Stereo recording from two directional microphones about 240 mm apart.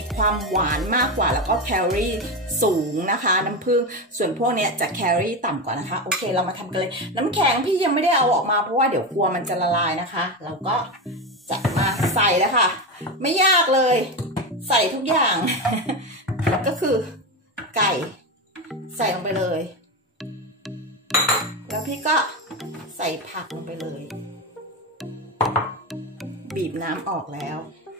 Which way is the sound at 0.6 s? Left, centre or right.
Right.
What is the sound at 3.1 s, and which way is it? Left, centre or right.
A woman's voice, right.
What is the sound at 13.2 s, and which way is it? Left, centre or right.
A woman's voice, right.